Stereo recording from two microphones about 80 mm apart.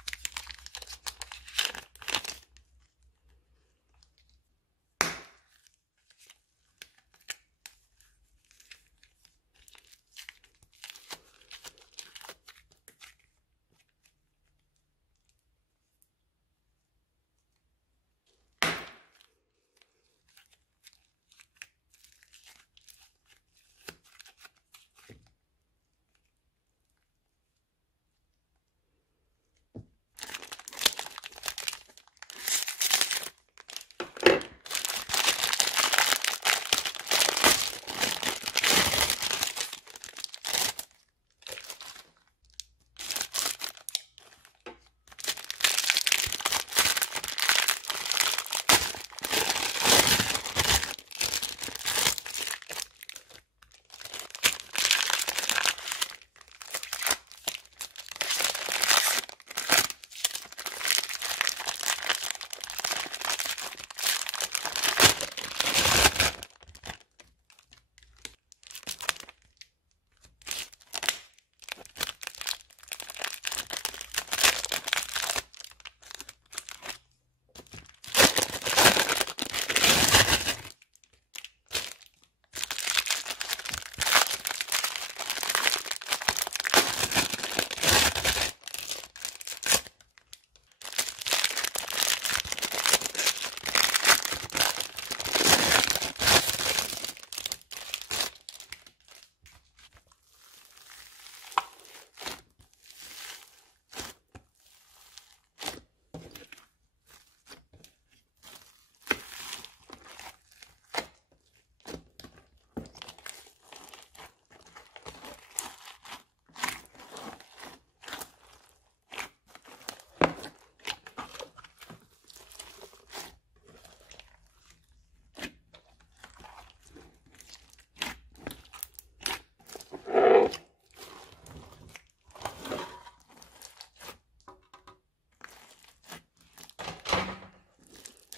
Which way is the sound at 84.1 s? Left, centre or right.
Centre.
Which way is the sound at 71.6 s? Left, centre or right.
Centre.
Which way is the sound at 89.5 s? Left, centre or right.
Left.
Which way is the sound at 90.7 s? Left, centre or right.
Centre.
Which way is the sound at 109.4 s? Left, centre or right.
Right.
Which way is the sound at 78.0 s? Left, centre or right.
Centre.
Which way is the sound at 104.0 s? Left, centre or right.
Centre.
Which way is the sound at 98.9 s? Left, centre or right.
Right.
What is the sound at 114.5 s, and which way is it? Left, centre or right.
Dog, left.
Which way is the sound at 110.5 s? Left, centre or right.
Right.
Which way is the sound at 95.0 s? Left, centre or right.
Right.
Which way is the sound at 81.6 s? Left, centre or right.
Centre.